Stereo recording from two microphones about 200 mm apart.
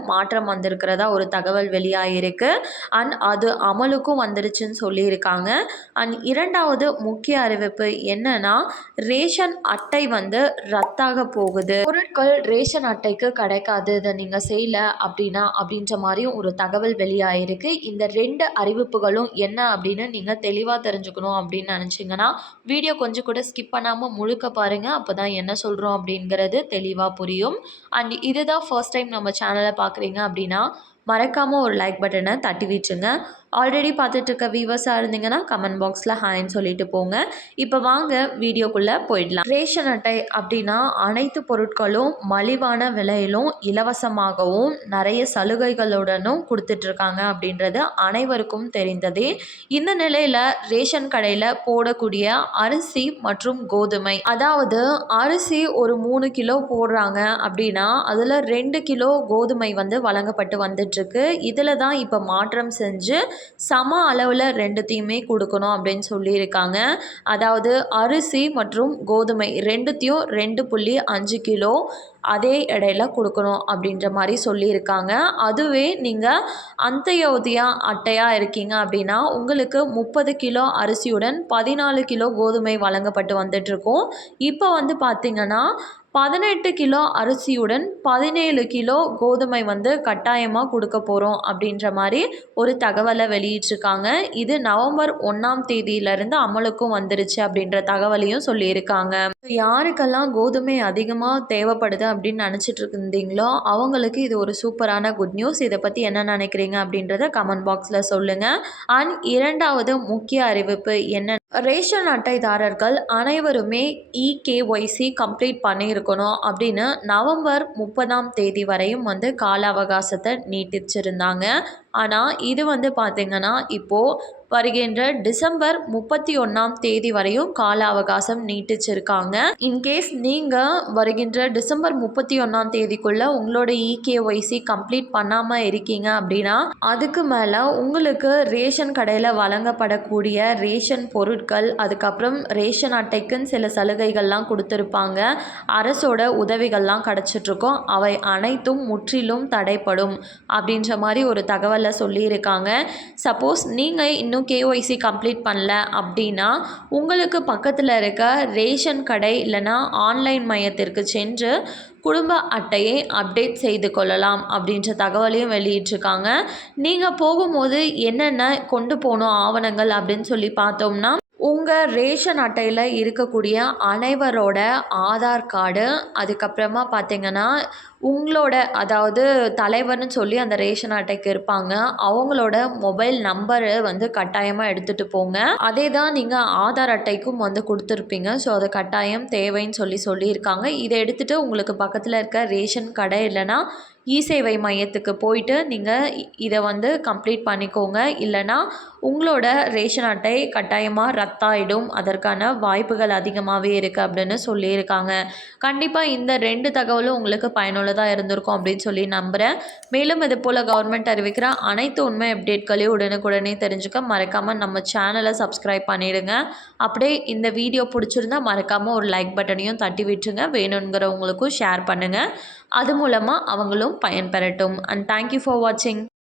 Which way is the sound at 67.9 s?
5° right (ahead or behind).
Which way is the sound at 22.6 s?
5° right (ahead or behind).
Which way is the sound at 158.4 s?
Centre (ahead or behind).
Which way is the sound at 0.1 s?
10° right (ahead or behind).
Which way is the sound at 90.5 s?
Centre (ahead or behind).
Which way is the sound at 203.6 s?
5° right (ahead or behind).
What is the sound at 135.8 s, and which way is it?
A woman's voice, 5° right (ahead or behind).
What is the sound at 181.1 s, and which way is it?
A woman's voice, centre (ahead or behind).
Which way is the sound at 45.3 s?
10° right (ahead or behind).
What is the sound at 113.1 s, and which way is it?
A woman's voice, 10° right (ahead or behind).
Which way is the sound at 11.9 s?
15° right (ahead or behind).